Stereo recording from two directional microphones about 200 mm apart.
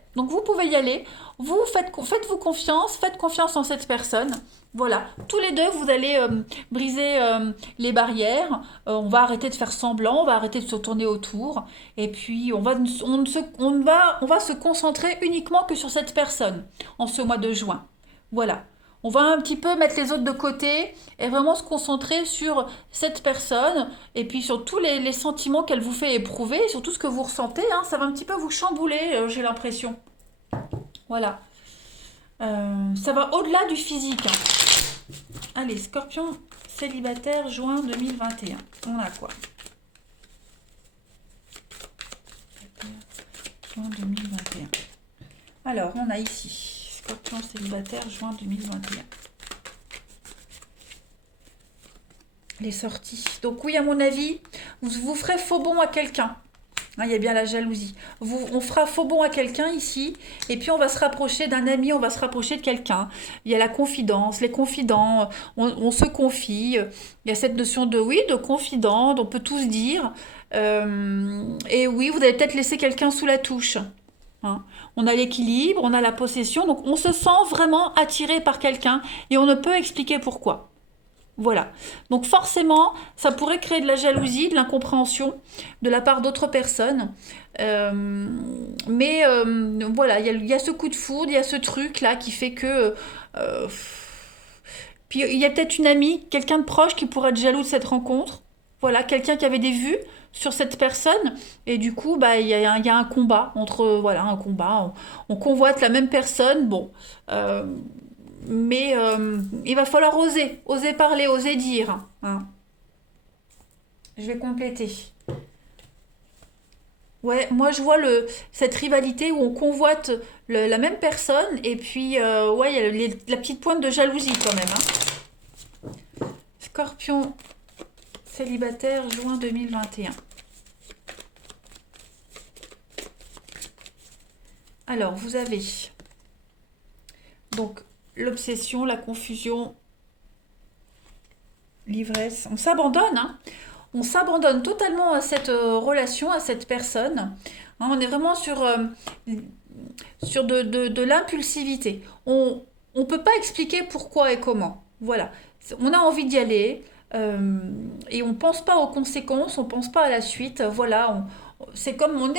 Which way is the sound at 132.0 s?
35° right (ahead or behind).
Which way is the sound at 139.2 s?
35° right (ahead or behind).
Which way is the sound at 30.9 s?
30° right (ahead or behind).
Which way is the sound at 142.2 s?
35° right (ahead or behind).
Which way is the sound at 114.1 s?
50° right (ahead or behind).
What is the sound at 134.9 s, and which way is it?
Speech, 45° right (ahead or behind).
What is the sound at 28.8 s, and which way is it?
Speech, 35° right (ahead or behind).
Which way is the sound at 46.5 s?
40° right (ahead or behind).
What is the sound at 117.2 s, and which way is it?
Speech, 40° right (ahead or behind).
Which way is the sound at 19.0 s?
25° right (ahead or behind).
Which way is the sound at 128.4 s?
45° right (ahead or behind).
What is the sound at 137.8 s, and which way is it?
Speech, 45° right (ahead or behind).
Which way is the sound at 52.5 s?
50° right (ahead or behind).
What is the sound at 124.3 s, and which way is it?
Speech, 25° right (ahead or behind).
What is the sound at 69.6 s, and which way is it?
A woman's voice, 40° right (ahead or behind).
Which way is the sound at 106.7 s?
25° right (ahead or behind).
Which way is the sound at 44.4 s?
30° right (ahead or behind).